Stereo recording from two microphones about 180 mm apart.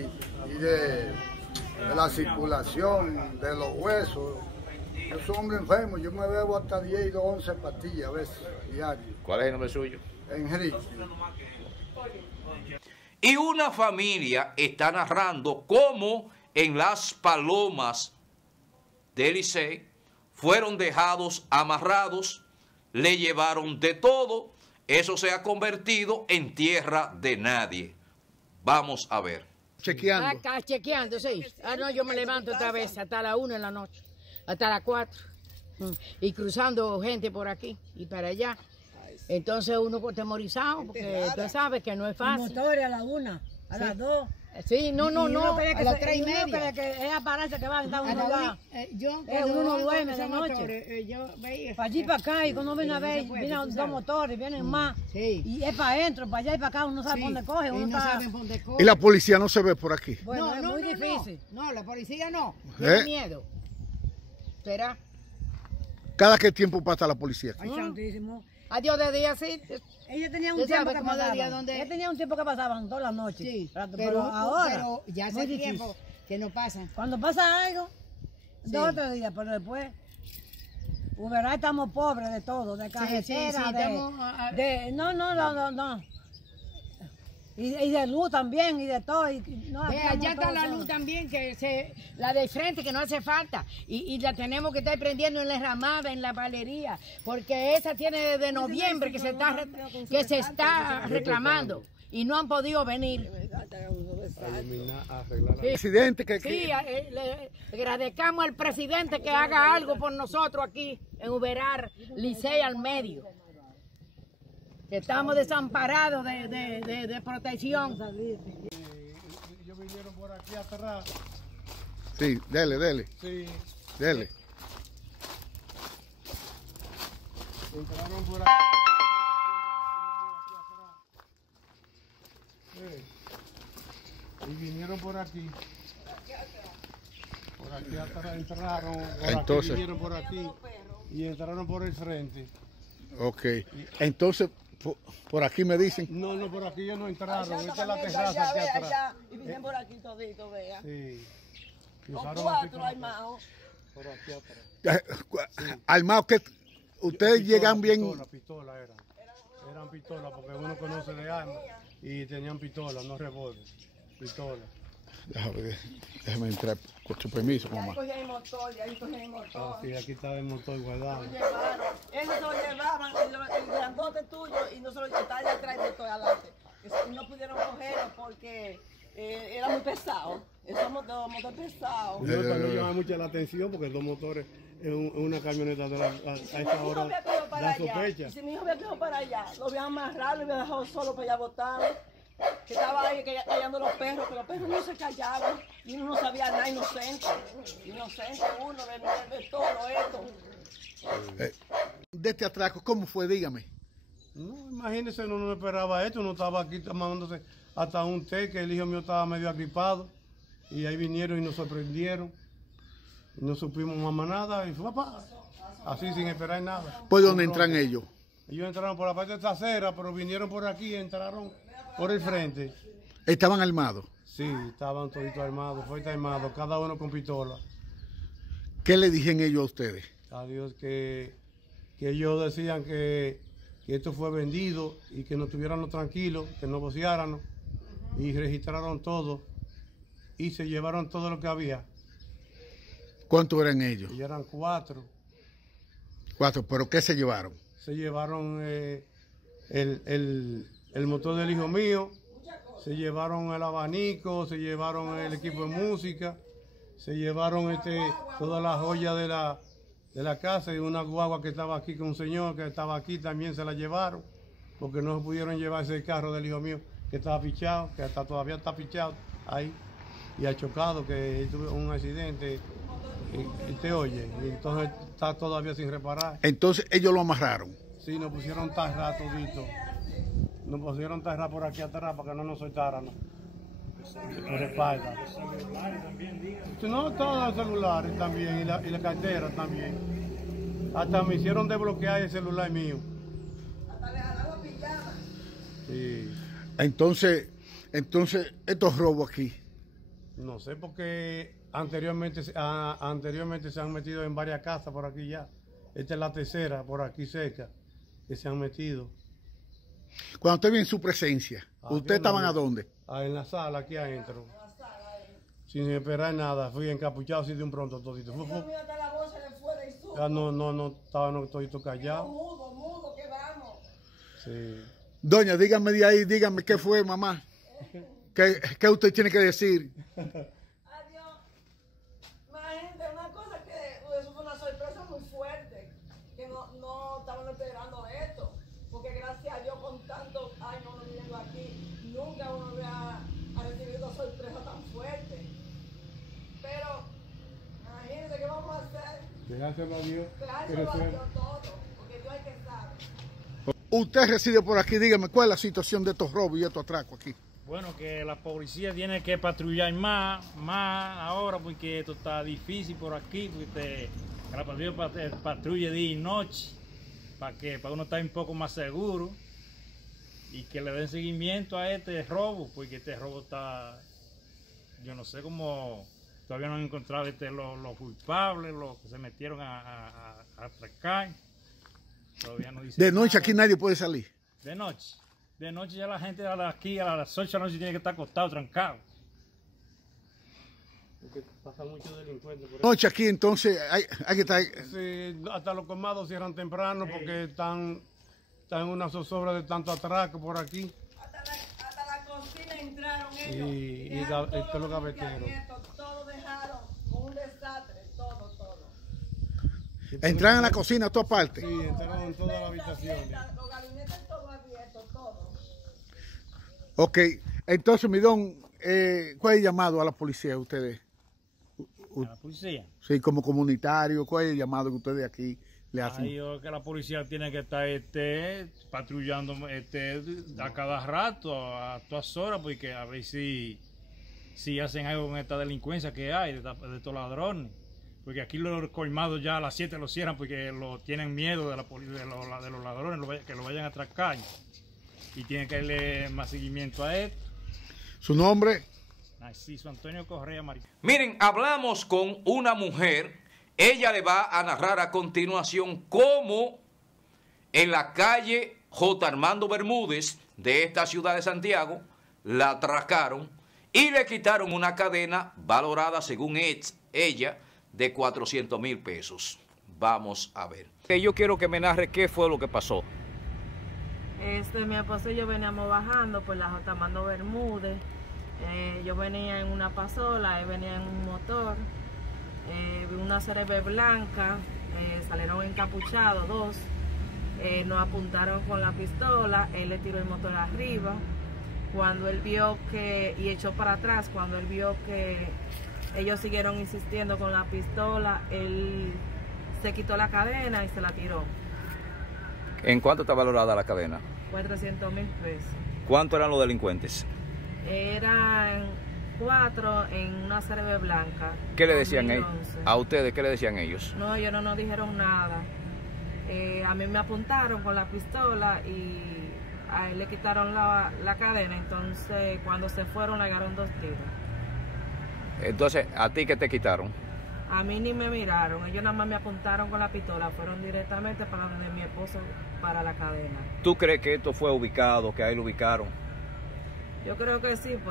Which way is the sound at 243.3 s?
10° right (ahead or behind).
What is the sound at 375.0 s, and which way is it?
Speech, 5° right (ahead or behind).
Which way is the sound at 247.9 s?
5° left (ahead or behind).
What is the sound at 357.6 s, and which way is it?
Speech, 5° left (ahead or behind).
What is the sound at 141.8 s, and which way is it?
A man's voice, 15° right (ahead or behind).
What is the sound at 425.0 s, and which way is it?
Speech, 20° right (ahead or behind).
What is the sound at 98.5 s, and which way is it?
Speech, 40° right (ahead or behind).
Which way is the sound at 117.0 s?
5° right (ahead or behind).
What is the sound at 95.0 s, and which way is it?
Speech, 45° right (ahead or behind).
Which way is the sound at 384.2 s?
5° left (ahead or behind).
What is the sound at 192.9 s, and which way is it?
Speech, 35° right (ahead or behind).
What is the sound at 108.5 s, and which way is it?
A man's voice, 25° right (ahead or behind).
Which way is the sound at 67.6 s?
65° right (ahead or behind).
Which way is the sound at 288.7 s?
5° left (ahead or behind).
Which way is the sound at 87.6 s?
Centre (ahead or behind).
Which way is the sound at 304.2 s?
5° left (ahead or behind).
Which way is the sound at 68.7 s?
30° right (ahead or behind).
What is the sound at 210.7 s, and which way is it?
A man's voice, centre (ahead or behind).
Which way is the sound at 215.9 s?
5° left (ahead or behind).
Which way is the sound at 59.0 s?
10° right (ahead or behind).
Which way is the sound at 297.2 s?
15° right (ahead or behind).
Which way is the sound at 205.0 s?
5° right (ahead or behind).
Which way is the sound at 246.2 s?
10° right (ahead or behind).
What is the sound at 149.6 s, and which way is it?
A man's voice, 15° right (ahead or behind).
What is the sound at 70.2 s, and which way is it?
A man's voice, 75° right (ahead or behind).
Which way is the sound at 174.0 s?
5° left (ahead or behind).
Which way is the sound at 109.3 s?
5° right (ahead or behind).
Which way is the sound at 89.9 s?
50° left (ahead or behind).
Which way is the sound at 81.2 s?
10° right (ahead or behind).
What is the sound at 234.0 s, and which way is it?
A man's voice, centre (ahead or behind).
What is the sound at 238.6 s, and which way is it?
A man's voice, centre (ahead or behind).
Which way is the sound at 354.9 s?
15° right (ahead or behind).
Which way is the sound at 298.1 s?
25° right (ahead or behind).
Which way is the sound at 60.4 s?
55° left (ahead or behind).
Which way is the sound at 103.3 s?
55° right (ahead or behind).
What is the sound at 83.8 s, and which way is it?
Speech, 55° left (ahead or behind).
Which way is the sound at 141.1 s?
Centre (ahead or behind).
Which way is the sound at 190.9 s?
Centre (ahead or behind).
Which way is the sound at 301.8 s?
Centre (ahead or behind).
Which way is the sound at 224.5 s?
Centre (ahead or behind).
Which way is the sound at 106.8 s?
35° right (ahead or behind).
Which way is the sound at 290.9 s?
5° left (ahead or behind).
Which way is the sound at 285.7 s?
60° right (ahead or behind).